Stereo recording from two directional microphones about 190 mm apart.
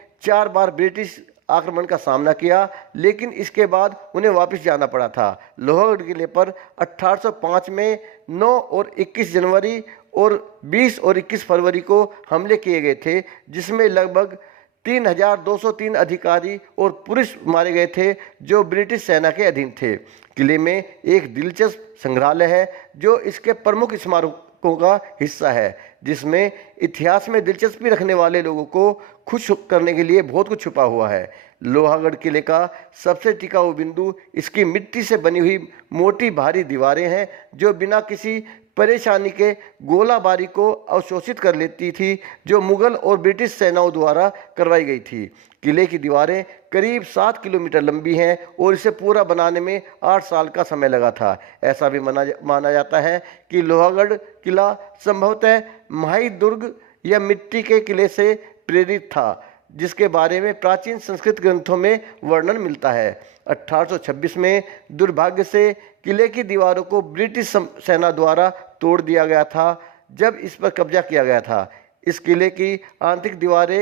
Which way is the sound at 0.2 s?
45° right (ahead or behind).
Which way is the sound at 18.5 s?
45° right (ahead or behind).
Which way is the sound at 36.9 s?
50° right (ahead or behind).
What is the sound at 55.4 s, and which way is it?
Speech, 45° right (ahead or behind).